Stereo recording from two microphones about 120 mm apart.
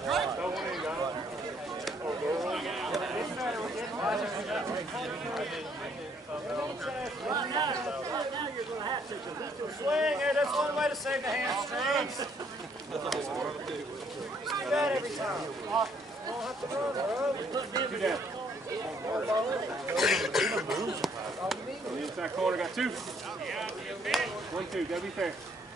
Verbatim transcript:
Swing it, that's one way to save the hamstrings. Do that every time. You don't have to run, bro. Do that. Inside corner, got two. One, two, gotta be fair.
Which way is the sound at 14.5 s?
Centre (ahead or behind).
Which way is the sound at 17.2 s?
30° right (ahead or behind).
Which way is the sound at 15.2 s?
25° right (ahead or behind).